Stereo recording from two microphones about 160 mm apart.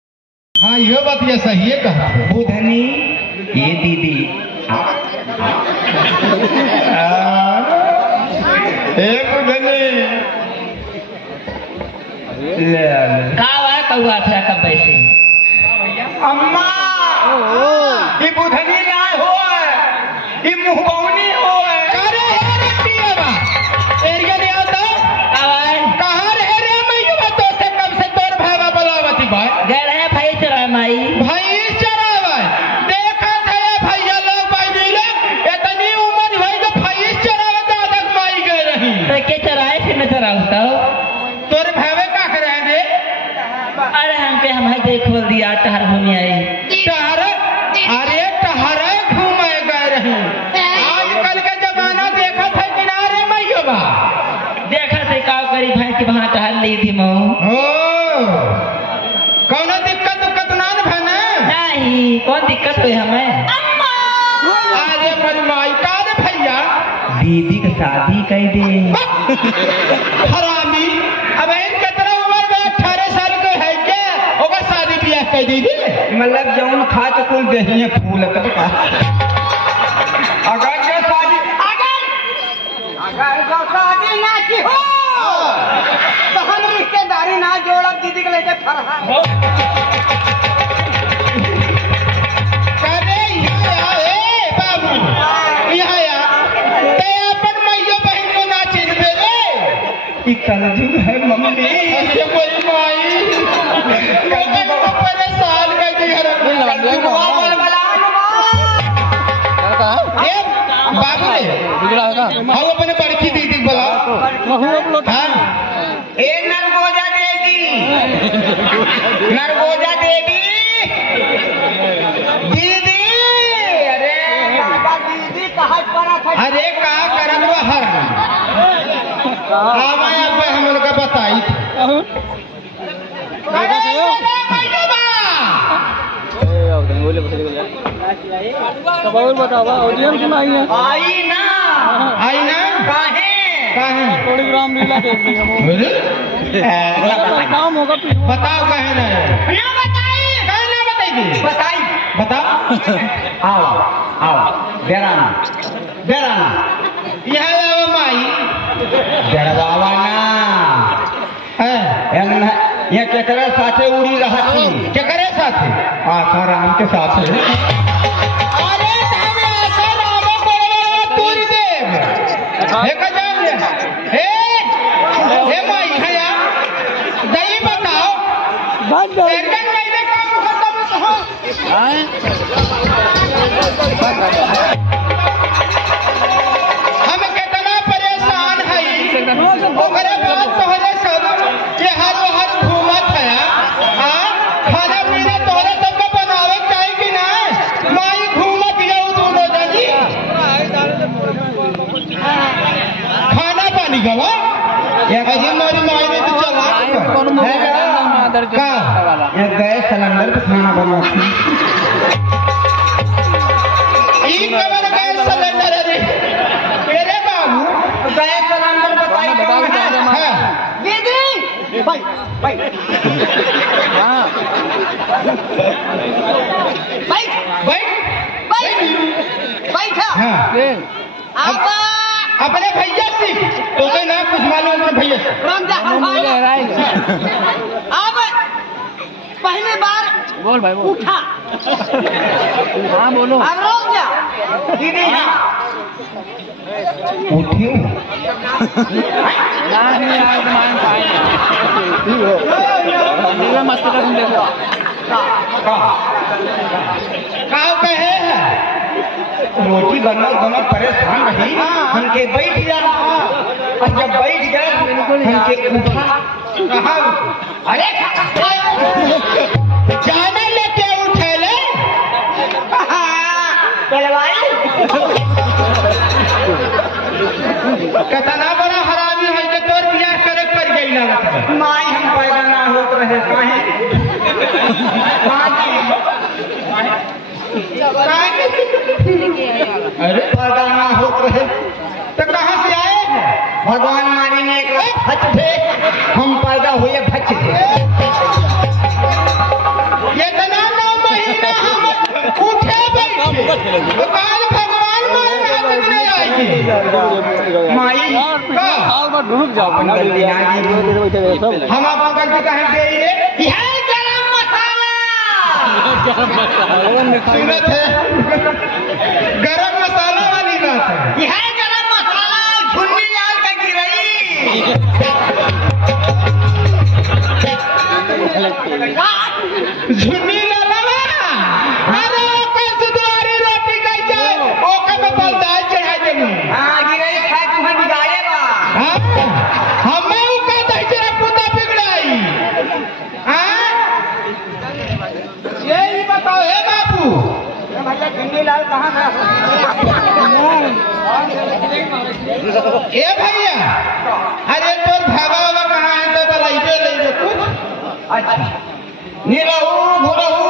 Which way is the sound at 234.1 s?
55° left (ahead or behind).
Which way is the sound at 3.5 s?
10° left (ahead or behind).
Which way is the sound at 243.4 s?
Centre (ahead or behind).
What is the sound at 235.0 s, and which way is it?
Speech, centre (ahead or behind).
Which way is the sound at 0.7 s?
10° left (ahead or behind).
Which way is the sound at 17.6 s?
15° left (ahead or behind).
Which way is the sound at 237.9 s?
5° left (ahead or behind).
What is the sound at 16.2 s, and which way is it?
Sheep, 15° left (ahead or behind).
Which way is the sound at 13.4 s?
15° left (ahead or behind).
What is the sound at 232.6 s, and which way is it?
A man's voice, 55° left (ahead or behind).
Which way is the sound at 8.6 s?
10° left (ahead or behind).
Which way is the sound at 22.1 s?
15° left (ahead or behind).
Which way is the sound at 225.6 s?
45° left (ahead or behind).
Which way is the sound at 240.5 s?
55° right (ahead or behind).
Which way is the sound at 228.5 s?
Centre (ahead or behind).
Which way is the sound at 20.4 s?
10° left (ahead or behind).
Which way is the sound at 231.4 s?
Centre (ahead or behind).